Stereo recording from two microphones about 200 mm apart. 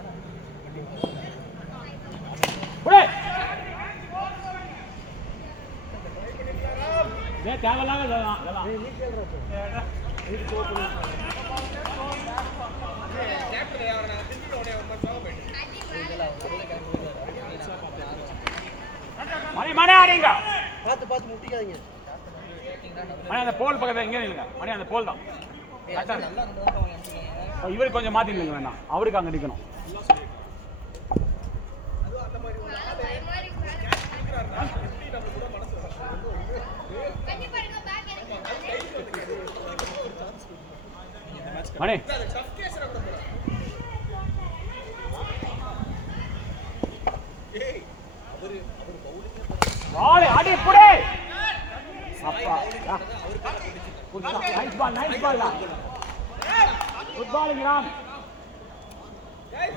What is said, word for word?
மணி மணி ஆடிங்க பார்த்து பார்த்து முட்டிக்காதீங்க. மணி அந்த போல் பக்கத்தில் எங்கே இல்லைங்க. மணி அந்த போல் தான் இவருக்கு கொஞ்சம் மாற்றிடுங்க வேணாம். அவருக்கு அங்கே நிற்கணும். மணி பால் அடி புடி அப்பா nice ball nice ball good பால் கிராம்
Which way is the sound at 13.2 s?
60° left (ahead or behind).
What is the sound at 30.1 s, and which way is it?
Speech, 50° left (ahead or behind).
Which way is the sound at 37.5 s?
55° left (ahead or behind).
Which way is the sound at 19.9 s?
5° left (ahead or behind).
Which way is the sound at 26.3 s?
50° left (ahead or behind).